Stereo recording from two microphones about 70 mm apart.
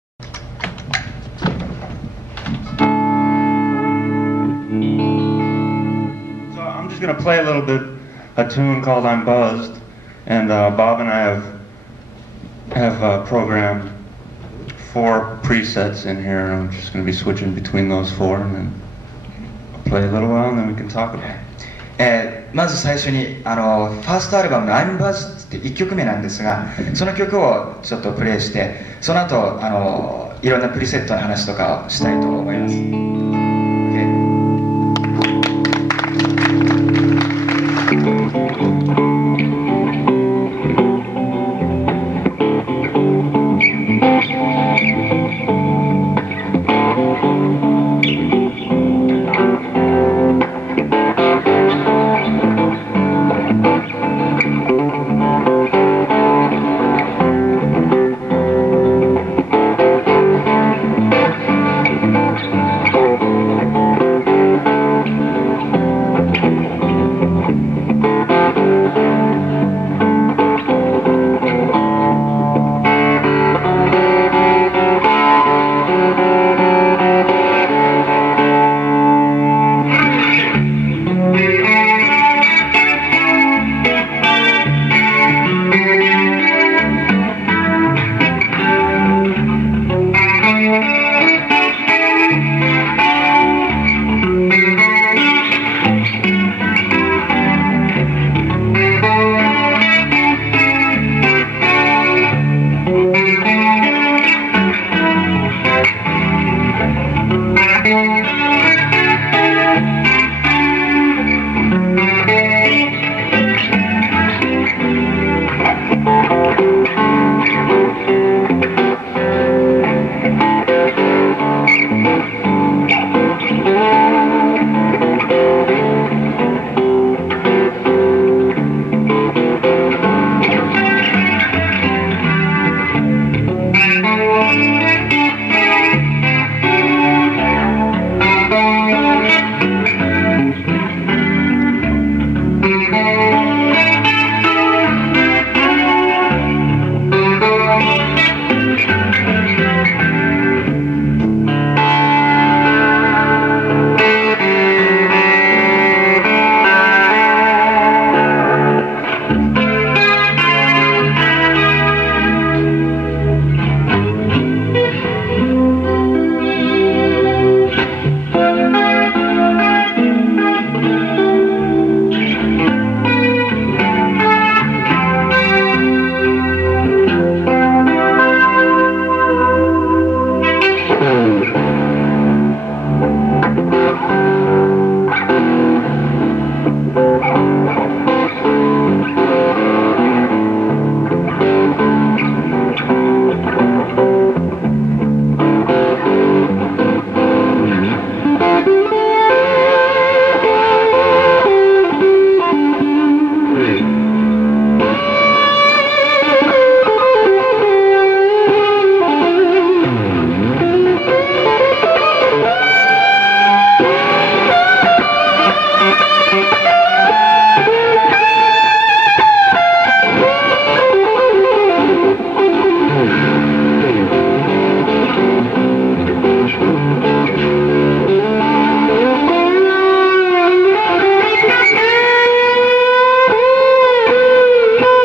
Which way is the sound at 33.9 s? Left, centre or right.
Left.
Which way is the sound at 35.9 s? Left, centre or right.
Left.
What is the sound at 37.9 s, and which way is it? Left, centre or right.
Music, left.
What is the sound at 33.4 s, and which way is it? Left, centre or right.
Music, centre.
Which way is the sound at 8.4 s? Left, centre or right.
Left.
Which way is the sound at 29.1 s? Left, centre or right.
Left.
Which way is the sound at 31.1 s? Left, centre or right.
Left.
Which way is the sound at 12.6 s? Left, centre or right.
Left.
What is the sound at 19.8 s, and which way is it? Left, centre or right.
Speech, left.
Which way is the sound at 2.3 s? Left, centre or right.
Left.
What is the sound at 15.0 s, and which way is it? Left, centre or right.
Speech, left.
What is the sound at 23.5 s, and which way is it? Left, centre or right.
Speech, left.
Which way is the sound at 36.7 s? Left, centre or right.
Left.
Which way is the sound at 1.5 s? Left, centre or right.
Left.